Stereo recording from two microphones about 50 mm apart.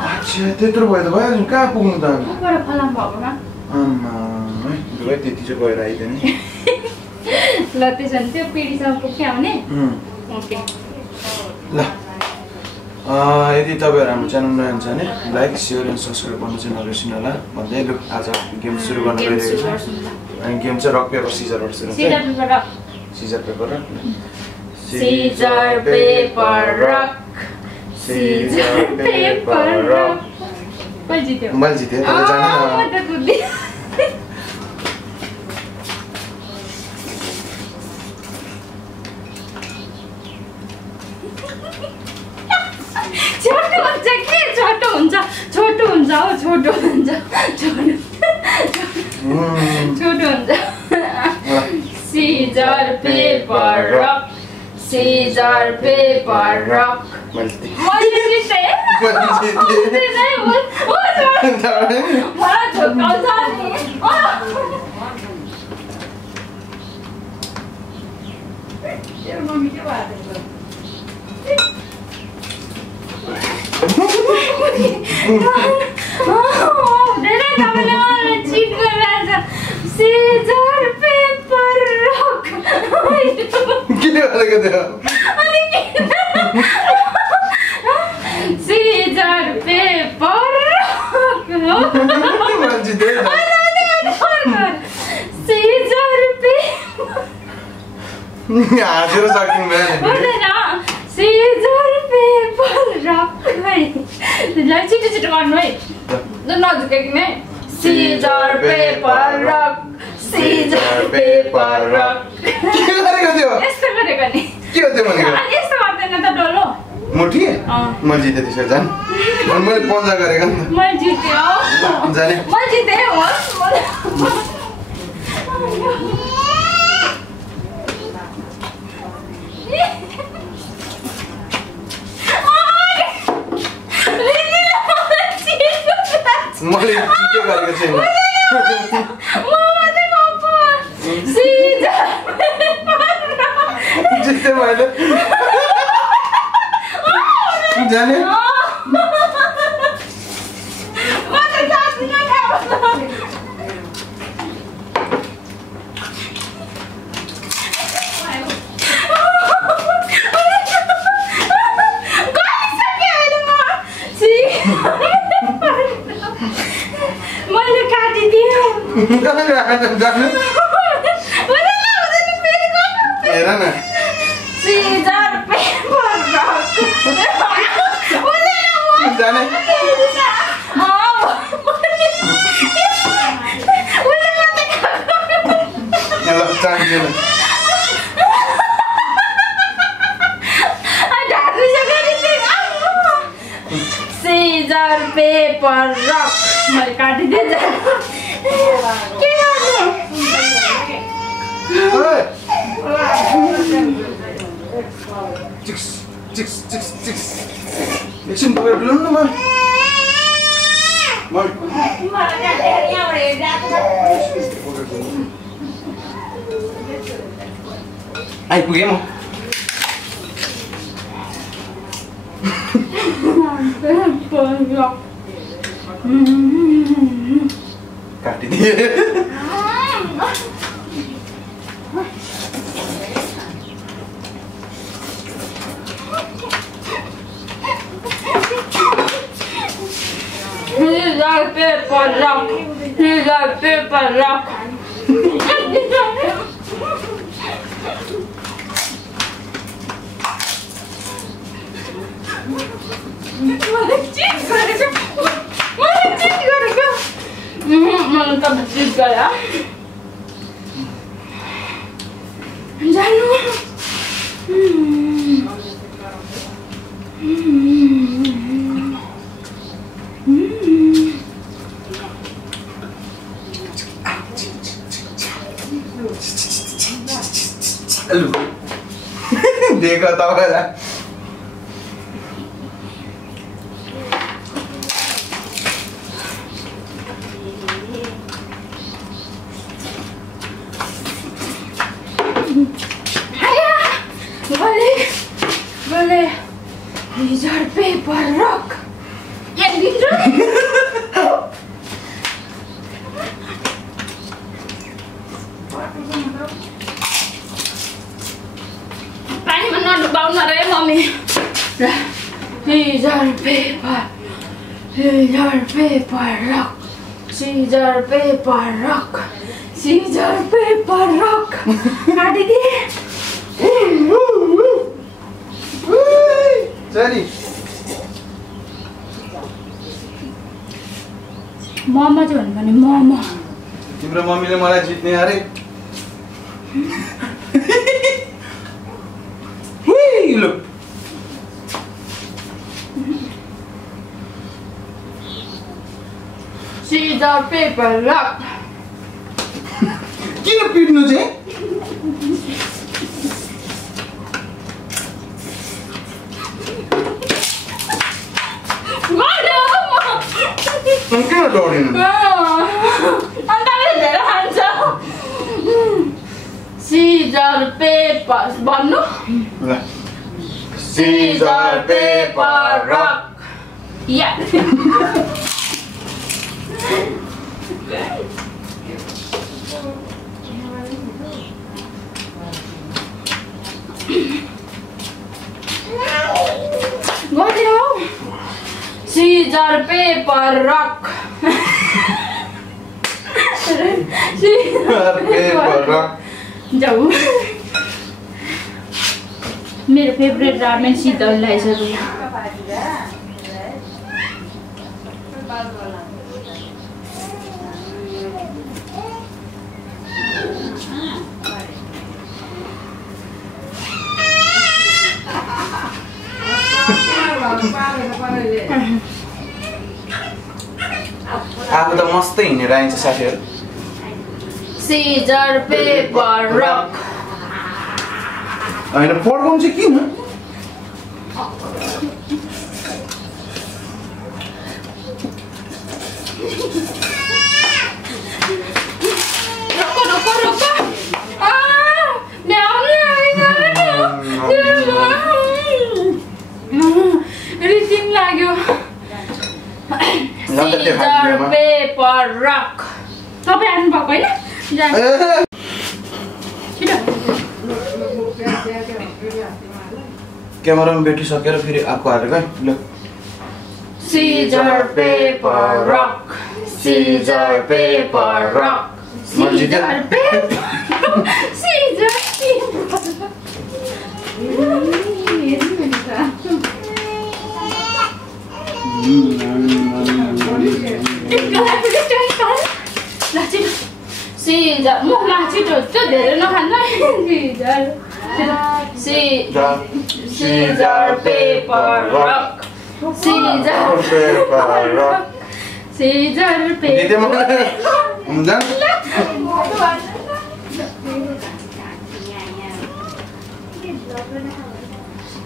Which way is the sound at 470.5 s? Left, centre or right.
Centre.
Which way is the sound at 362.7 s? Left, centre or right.
Centre.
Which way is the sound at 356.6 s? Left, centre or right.
Centre.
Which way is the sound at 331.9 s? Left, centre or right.
Centre.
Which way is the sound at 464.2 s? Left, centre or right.
Centre.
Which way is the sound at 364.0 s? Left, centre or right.
Right.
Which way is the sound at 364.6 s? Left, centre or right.
Centre.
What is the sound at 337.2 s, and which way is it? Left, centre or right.
Chuckle, centre.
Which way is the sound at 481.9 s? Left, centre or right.
Centre.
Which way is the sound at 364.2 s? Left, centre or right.
Centre.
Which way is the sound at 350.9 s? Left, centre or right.
Right.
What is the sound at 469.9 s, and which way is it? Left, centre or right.
Speech, centre.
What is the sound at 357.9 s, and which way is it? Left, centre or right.
Clapping, centre.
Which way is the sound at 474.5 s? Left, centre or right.
Centre.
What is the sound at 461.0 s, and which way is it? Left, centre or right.
Speech, centre.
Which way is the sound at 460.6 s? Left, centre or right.
Centre.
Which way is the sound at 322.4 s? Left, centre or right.
Centre.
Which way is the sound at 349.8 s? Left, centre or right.
Centre.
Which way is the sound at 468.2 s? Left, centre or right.
Centre.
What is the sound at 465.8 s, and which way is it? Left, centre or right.
Speech, centre.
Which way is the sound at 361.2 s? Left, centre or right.
Centre.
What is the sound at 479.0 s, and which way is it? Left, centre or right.
Music, centre.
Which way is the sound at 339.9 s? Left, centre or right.
Centre.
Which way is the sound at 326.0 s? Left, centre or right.
Centre.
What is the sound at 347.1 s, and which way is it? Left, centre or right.
A woman's voice, right.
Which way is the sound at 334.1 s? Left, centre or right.
Centre.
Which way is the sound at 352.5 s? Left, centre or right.
Centre.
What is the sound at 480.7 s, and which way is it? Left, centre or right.
Clapping, centre.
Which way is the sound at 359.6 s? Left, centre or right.
Centre.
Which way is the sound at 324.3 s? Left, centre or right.
Centre.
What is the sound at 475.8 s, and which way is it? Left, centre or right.
Clapping, centre.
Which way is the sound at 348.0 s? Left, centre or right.
Centre.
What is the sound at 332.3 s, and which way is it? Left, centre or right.
A woman's voice, centre.